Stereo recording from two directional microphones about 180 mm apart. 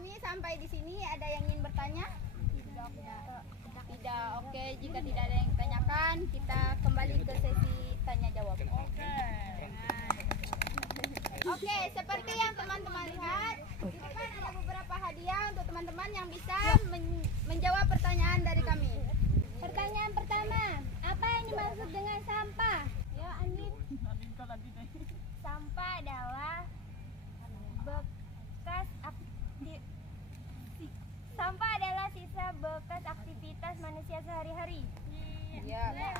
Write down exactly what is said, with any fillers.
Ini sampai di sini ada yang ingin bertanya? Tidak. Tidak. Tidak. Oke, jika tidak ada yang ditanyakan, kita kembali ke sesi tanya jawab. Oke. Oke, seperti yang teman-teman lihat, di depan ada beberapa hadiah untuk teman-teman yang bisa men menjawab pertanyaan dari kami. Pertanyaan pertama, apa yang dimaksud dengan sampah? Ya, Andin. Sampah adalah bekas aktif Sampah adalah sisa bekas aktivitas manusia sehari-hari. Ya.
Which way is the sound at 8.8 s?
55° left (ahead or behind).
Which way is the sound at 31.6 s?
5° left (ahead or behind).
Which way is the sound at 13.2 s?
20° left (ahead or behind).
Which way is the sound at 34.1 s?
5° left (ahead or behind).